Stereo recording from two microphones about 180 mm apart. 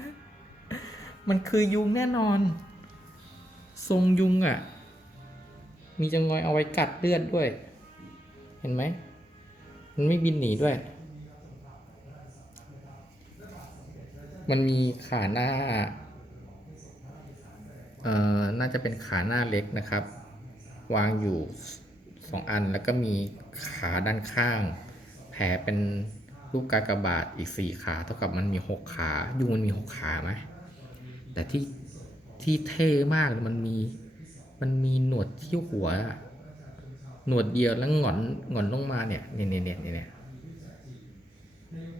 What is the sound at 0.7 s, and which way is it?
Speech, 20° left (ahead or behind).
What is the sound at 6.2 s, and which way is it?
Speech, 55° left (ahead or behind).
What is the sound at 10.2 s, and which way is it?
Speech, 10° left (ahead or behind).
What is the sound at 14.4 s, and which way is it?
Speech, 80° left.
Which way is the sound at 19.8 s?
90° left.